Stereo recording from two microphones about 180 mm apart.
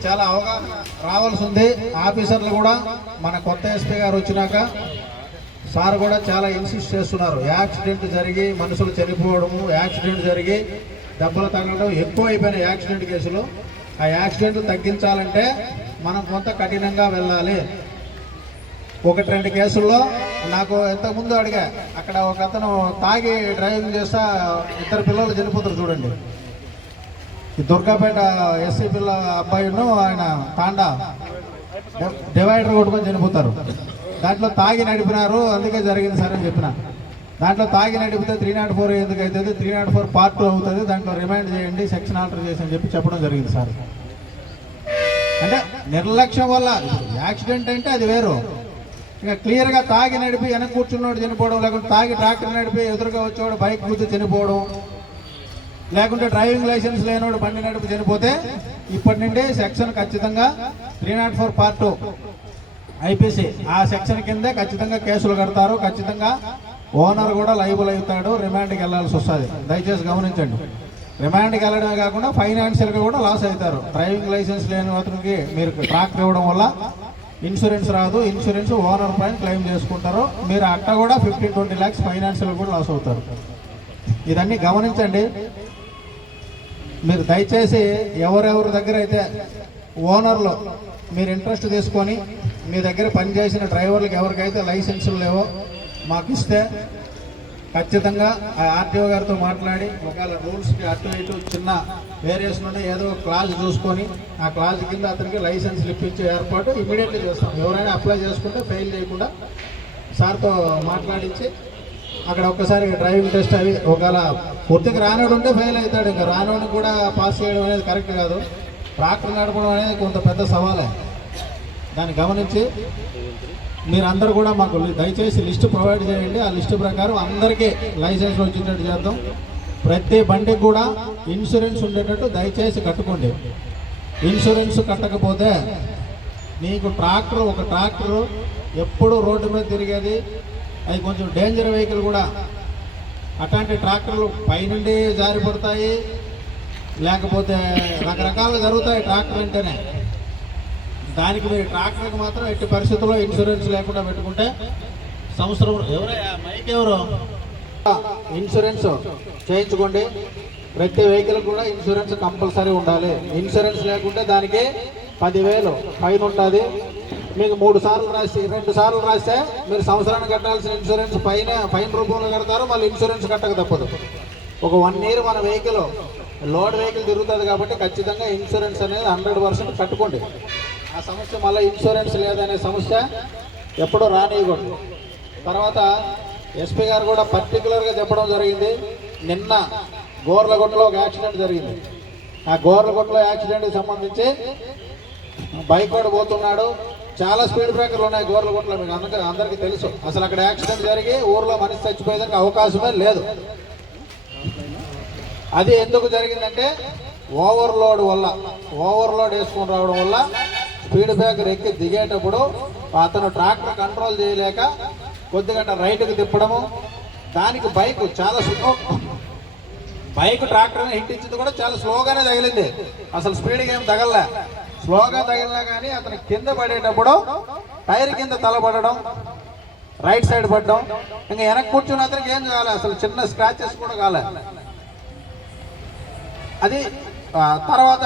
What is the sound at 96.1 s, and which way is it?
A man's voice, 50° right (ahead or behind).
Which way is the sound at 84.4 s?
40° right (ahead or behind).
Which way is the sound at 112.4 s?
45° right (ahead or behind).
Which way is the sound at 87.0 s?
40° right (ahead or behind).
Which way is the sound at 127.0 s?
40° right (ahead or behind).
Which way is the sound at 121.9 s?
35° right (ahead or behind).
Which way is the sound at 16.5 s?
55° right (ahead or behind).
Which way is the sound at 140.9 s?
40° right (ahead or behind).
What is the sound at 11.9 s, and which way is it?
A man's voice, 55° right (ahead or behind).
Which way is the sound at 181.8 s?
40° right (ahead or behind).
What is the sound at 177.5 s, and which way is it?
A man's voice, 35° right (ahead or behind).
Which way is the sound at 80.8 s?
40° right (ahead or behind).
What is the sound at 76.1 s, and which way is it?
A man's voice, 40° right (ahead or behind).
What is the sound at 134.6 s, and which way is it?
A man's voice, 40° right (ahead or behind).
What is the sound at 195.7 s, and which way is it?
A man's voice, 40° right (ahead or behind).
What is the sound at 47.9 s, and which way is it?
A man's voice, 40° right (ahead or behind).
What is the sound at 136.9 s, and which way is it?
A man's voice, 35° right (ahead or behind).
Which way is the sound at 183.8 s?
40° right (ahead or behind).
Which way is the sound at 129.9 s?
35° right (ahead or behind).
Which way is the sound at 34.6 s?
45° right (ahead or behind).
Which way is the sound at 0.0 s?
50° right (ahead or behind).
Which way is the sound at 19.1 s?
55° right (ahead or behind).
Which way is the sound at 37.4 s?
45° right (ahead or behind).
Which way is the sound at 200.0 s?
40° right (ahead or behind).